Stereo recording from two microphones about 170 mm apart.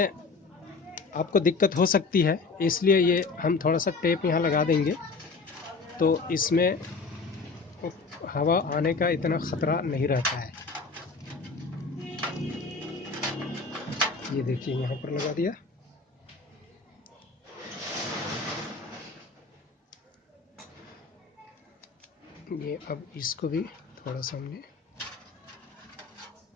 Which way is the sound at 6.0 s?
55° left (ahead or behind).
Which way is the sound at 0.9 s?
50° left (ahead or behind).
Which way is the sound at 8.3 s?
60° left (ahead or behind).